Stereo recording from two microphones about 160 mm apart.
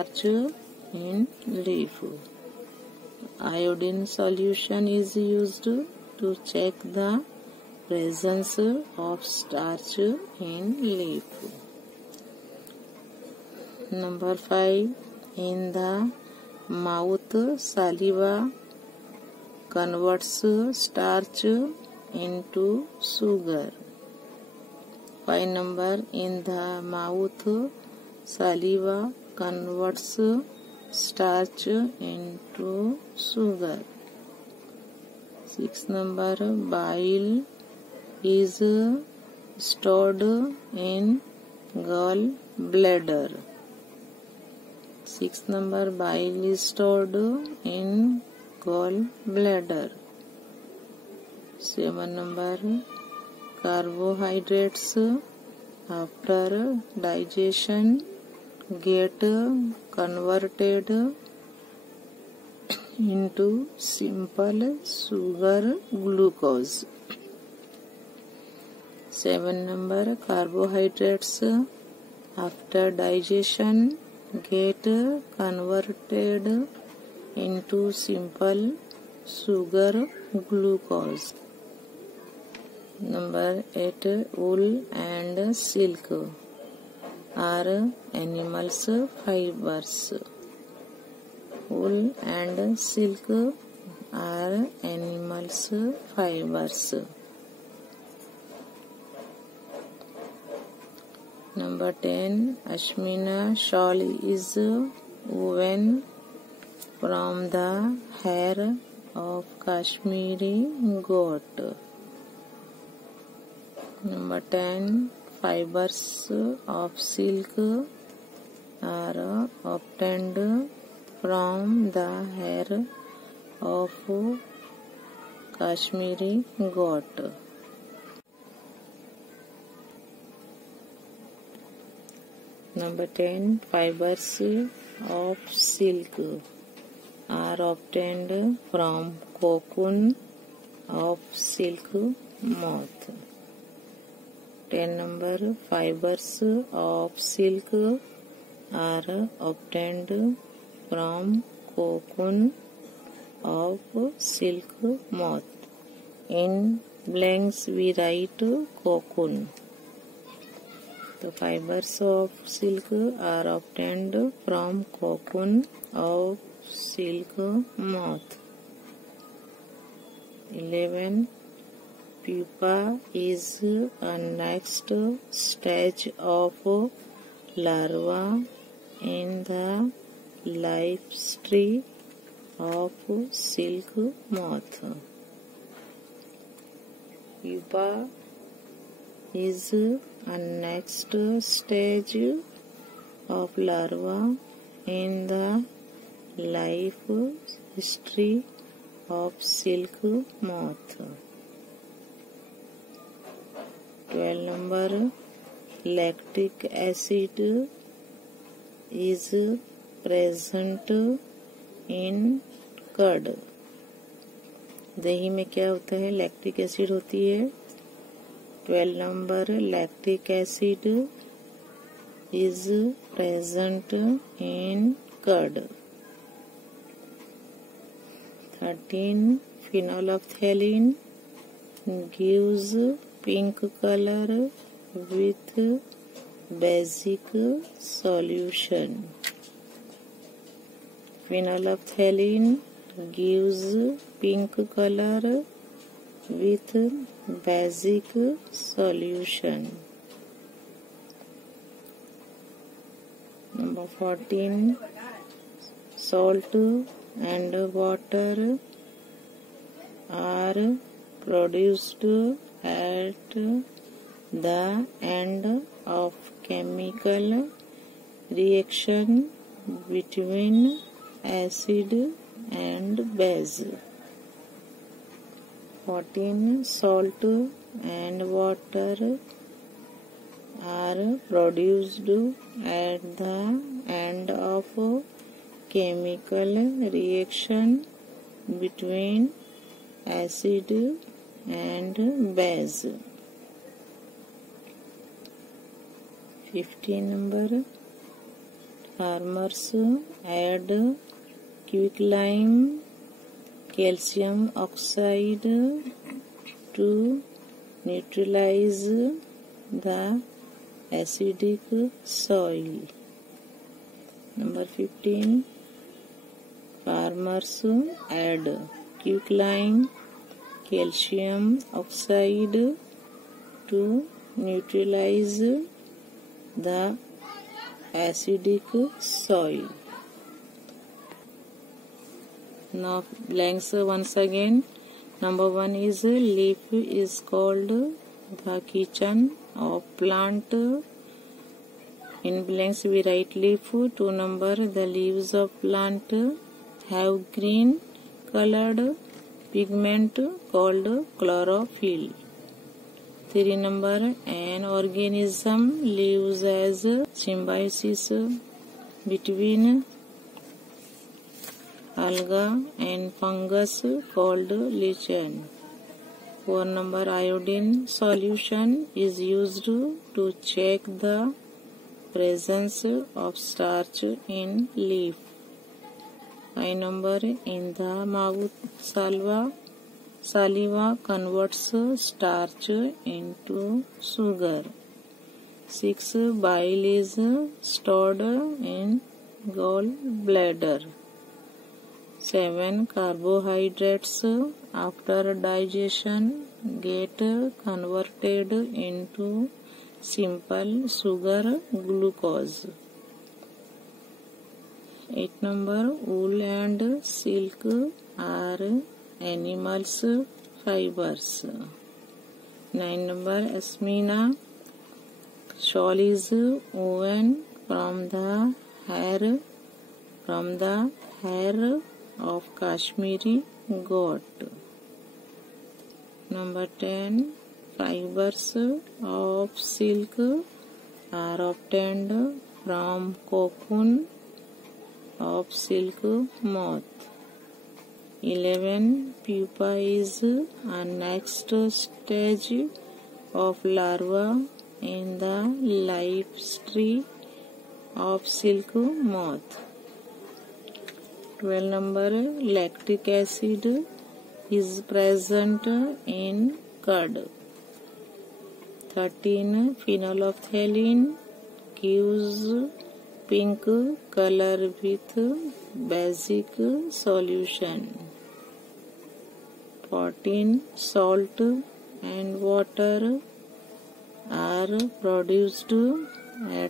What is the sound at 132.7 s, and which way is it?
Speech, 45° right (ahead or behind).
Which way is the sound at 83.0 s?
25° right (ahead or behind).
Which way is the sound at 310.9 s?
45° right (ahead or behind).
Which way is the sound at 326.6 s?
40° right (ahead or behind).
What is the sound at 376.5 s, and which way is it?
Speech, 35° right (ahead or behind).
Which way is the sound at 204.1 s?
50° right (ahead or behind).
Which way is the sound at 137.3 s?
45° right (ahead or behind).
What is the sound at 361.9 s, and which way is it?
Speech, 40° right (ahead or behind).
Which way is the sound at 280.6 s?
45° right (ahead or behind).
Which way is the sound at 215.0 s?
50° right (ahead or behind).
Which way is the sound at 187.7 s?
65° right (ahead or behind).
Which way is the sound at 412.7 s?
35° right (ahead or behind).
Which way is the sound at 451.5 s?
35° right (ahead or behind).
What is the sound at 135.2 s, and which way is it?
Speech, 55° right (ahead or behind).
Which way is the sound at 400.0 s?
35° right (ahead or behind).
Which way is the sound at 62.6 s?
25° right (ahead or behind).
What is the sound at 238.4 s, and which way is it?
Speech, 45° right (ahead or behind).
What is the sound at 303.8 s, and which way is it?
Speech, 45° right (ahead or behind).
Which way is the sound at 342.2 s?
40° right (ahead or behind).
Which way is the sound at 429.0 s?
40° right (ahead or behind).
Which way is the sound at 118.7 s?
25° right (ahead or behind).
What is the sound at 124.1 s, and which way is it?
Speech, 30° right (ahead or behind).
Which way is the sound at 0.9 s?
35° right (ahead or behind).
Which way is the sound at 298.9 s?
45° right (ahead or behind).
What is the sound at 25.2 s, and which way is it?
Speech, 25° right (ahead or behind).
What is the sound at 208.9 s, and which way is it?
Speech, 50° right (ahead or behind).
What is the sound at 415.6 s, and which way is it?
Speech, 35° right (ahead or behind).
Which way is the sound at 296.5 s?
50° right (ahead or behind).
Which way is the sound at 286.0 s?
45° right (ahead or behind).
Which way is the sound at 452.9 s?
35° right (ahead or behind).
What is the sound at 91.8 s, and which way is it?
Speech, 25° right (ahead or behind).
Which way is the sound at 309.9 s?
40° right (ahead or behind).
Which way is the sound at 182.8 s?
55° right (ahead or behind).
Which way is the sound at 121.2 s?
20° right (ahead or behind).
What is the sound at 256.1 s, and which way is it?
Speech, 45° right (ahead or behind).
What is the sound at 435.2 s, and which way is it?
Speech, 40° right (ahead or behind).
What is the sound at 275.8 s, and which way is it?
Speech, 50° right (ahead or behind).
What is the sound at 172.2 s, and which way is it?
Speech, 55° right (ahead or behind).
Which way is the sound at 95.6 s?
25° right (ahead or behind).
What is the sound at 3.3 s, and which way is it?
Speech, 35° right (ahead or behind).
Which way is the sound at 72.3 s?
25° right (ahead or behind).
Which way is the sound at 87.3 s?
20° right (ahead or behind).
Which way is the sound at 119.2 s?
20° right (ahead or behind).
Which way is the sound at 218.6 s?
50° right (ahead or behind).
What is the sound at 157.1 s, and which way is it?
Speech, 45° right (ahead or behind).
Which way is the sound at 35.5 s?
30° right (ahead or behind).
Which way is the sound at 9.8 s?
25° right (ahead or behind).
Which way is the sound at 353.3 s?
40° right (ahead or behind).